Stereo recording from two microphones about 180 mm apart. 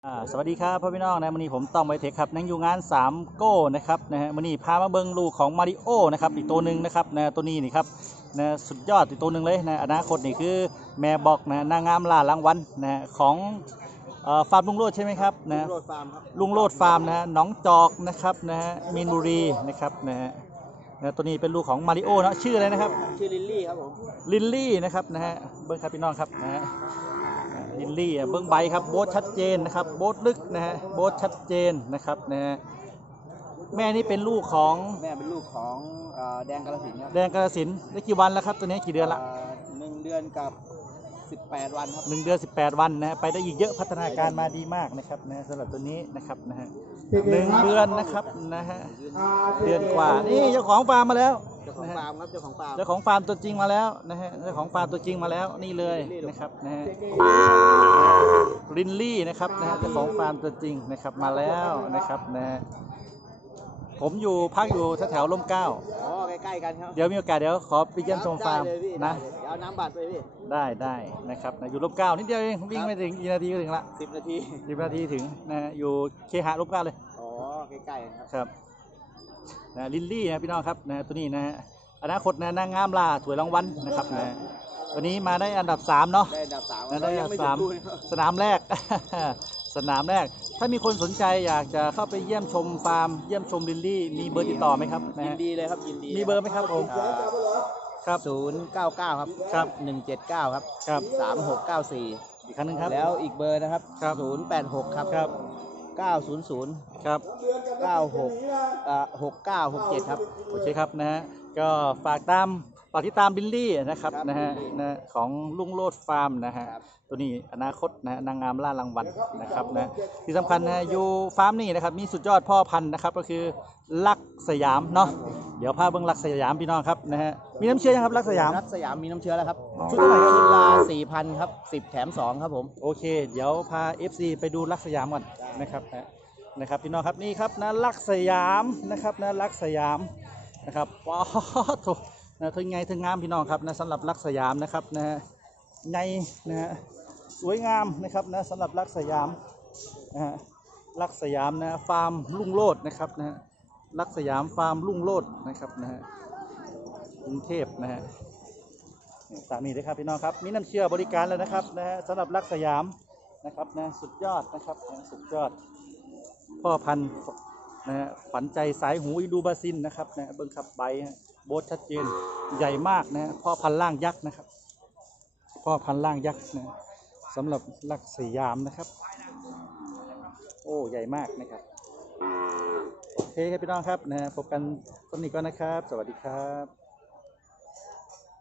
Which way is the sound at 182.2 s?
55° right (ahead or behind).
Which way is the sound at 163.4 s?
10° left (ahead or behind).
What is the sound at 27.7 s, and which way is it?
A man's voice, 10° right (ahead or behind).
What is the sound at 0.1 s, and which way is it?
A man's voice, centre (ahead or behind).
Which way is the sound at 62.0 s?
5° right (ahead or behind).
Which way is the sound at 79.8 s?
5° left (ahead or behind).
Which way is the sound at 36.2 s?
5° left (ahead or behind).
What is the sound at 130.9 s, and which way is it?
A man's voice, 5° left (ahead or behind).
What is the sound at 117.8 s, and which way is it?
A man's voice, centre (ahead or behind).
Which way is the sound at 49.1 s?
50° right (ahead or behind).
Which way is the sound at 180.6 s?
5° right (ahead or behind).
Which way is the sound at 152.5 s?
5° left (ahead or behind).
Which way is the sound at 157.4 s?
5° left (ahead or behind).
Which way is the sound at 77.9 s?
5° right (ahead or behind).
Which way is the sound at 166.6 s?
Centre (ahead or behind).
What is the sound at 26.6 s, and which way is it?
Livestock, 55° left (ahead or behind).